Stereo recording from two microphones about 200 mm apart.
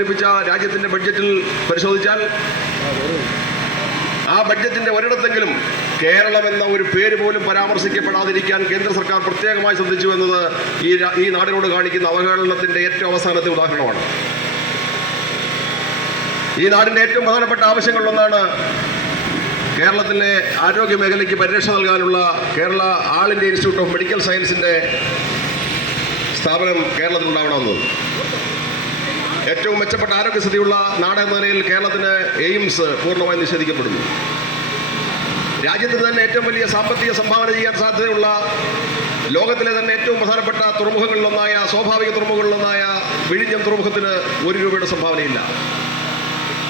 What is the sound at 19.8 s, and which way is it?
A man's voice, 55° left (ahead or behind).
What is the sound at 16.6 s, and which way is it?
A man's voice, 50° left (ahead or behind).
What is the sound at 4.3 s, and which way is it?
A man's voice, 55° left (ahead or behind).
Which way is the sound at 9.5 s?
55° left (ahead or behind).